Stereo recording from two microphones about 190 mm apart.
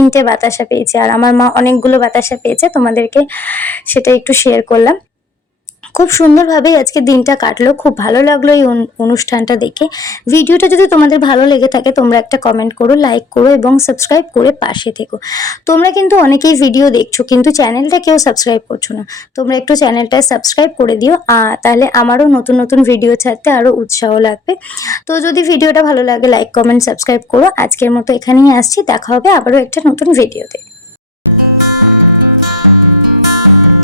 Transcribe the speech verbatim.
তিনটে বাতাসা পেয়েছি, আর আমার মা অনেকগুলো বাতাসা পেয়েছে, তোমাদেরকে সেটা একটু শেয়ার করলাম। খুব সুন্দরভাবেই আজকে দিনটা কাটলো, খুব ভালো লাগলো এই অনুষ্ঠানটা দেখে। ভিডিওটা যদি তোমাদের ভালো লেগে থাকে তোমরা একটা কমেন্ট করো, লাইক করো এবং সাবস্ক্রাইব করে পাশে থেকো। তোমরা কিন্তু অনেকেই ভিডিও দেখছো কিন্তু চ্যানেলটা কেউ সাবস্ক্রাইব করছো না, তোমরা একটু চ্যানেলটা সাবস্ক্রাইব করে দিও, তাহলে আমারও নতুন নতুন ভিডিও ছাড়তে আরও উৎসাহ লাগবে। তো যদি ভিডিওটা ভালো লাগে লাইক কমেন্ট সাবস্ক্রাইব করো। আজকের মতো এখানেই আসছি, দেখা হবে আবারও একটা নতুন ভিডিওতে।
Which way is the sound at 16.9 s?
20° left (ahead or behind).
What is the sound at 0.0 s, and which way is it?
Speech, 15° left (ahead or behind).